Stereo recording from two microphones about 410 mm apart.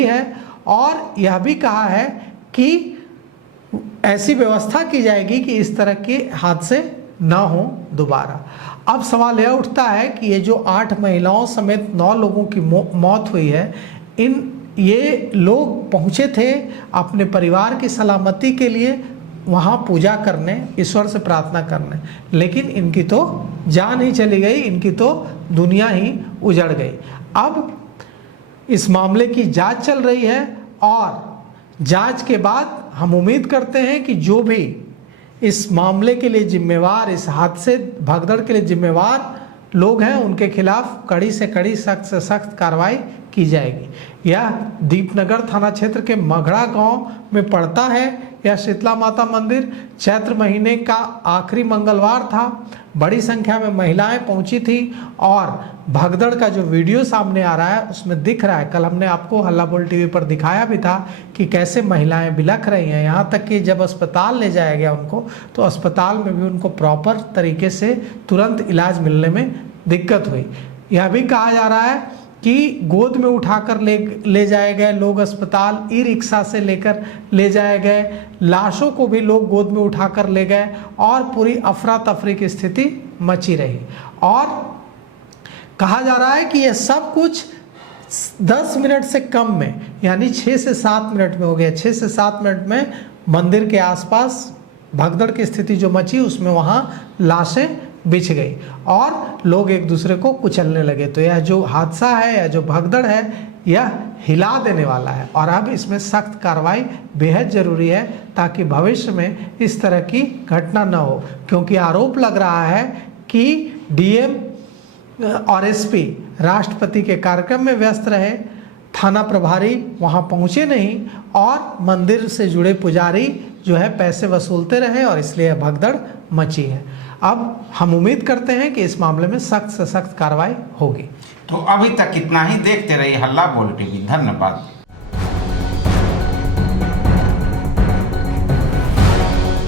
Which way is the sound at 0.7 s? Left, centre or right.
Right.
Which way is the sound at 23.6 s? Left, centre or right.
Right.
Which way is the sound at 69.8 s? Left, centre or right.
Right.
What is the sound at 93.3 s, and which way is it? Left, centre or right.
A woman's voice, right.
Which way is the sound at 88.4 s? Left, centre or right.
Right.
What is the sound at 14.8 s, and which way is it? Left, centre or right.
Speech, right.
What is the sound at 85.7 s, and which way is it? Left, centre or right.
A man's voice, right.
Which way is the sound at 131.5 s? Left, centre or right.
Left.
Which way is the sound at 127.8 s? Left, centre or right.
Right.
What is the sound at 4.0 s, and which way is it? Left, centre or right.
Speech, right.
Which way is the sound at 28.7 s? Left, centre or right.
Right.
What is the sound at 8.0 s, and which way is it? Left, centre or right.
Speech, right.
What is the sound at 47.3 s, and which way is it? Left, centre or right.
A man's voice, right.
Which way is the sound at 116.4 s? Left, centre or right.
Right.